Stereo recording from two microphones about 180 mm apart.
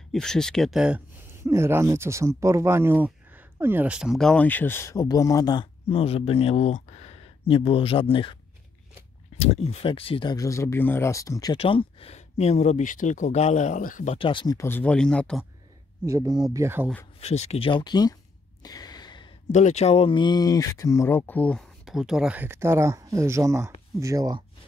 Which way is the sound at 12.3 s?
40° left (ahead or behind).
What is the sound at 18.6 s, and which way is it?
Gasp, 20° left (ahead or behind).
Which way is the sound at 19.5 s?
40° left (ahead or behind).